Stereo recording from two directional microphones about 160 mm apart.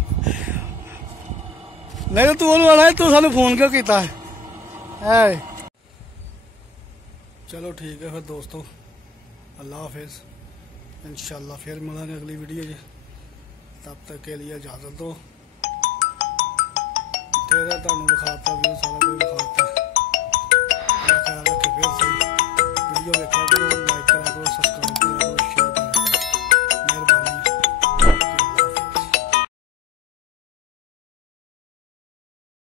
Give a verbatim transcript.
नहीं तू आना है, तू सानू फोन क्यों किया है? चलो ठीक है फिर दोस्तों, अल्लाह हाफिज़। इंशाल्लाह फिर मिलेंगे अगली वीडियो जी, तब तक के लिए इजाज़त दो। तेरा तुहानू दिखाता व्यू, सारा कुछ दिखाता है। ख्याल रखे फिर सही वीडियो देखा करो, लाइक करा करो, सब्सक्राइब करा करो, शेयर करा करो, मेहरबानी।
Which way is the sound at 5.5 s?
20° right (ahead or behind).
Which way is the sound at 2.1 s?
15° right (ahead or behind).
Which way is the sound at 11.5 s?
Centre (ahead or behind).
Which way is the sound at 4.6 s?
20° right (ahead or behind).